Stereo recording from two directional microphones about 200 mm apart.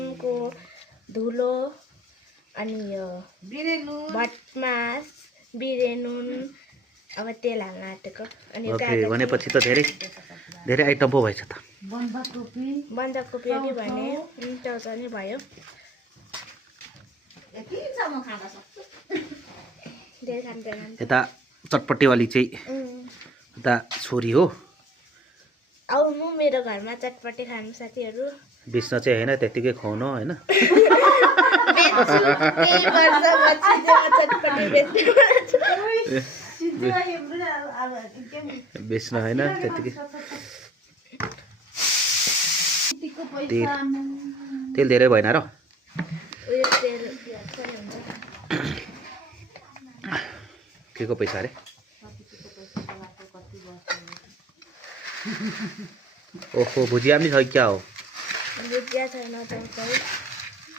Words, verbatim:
को धुलो अनि यो बिरेनुन भटमास बिरेनुन अब तेल हाल्न आँटेको अनि भनेपछि त धेरै धेरै आइटम पो भएछ त बन्दाकोपी बन्दाकोपी अघि भने टाउचा नि भयो यति छ म खान सक्छु धेरै खाँदैन यता चटपटेवाली चाहिँ यता छोरी हो आउनु मेरो घरमा चटपटे खानु साथीहरु बेच्न चाहिँ हैन त्यतिकै खुवाउनु हैन बेच्न हैन त्यतिकै तेल धेरै भएन र उयो तेल पनि हुन्छ के को पैसा रे ओहो भुजिया पनि छ क्या हो भुजिया छैन चाउचाउ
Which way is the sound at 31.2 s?
Centre (ahead or behind).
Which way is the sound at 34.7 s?
35° left (ahead or behind).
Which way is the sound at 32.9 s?
15° left (ahead or behind).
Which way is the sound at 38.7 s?
Centre (ahead or behind).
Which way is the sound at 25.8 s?
55° left (ahead or behind).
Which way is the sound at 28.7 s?
5° right (ahead or behind).